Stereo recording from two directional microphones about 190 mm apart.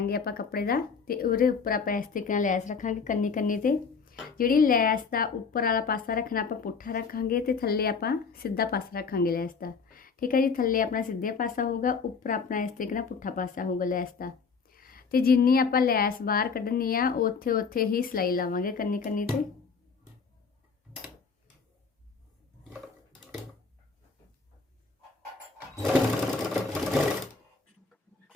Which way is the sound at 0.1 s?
55° left (ahead or behind).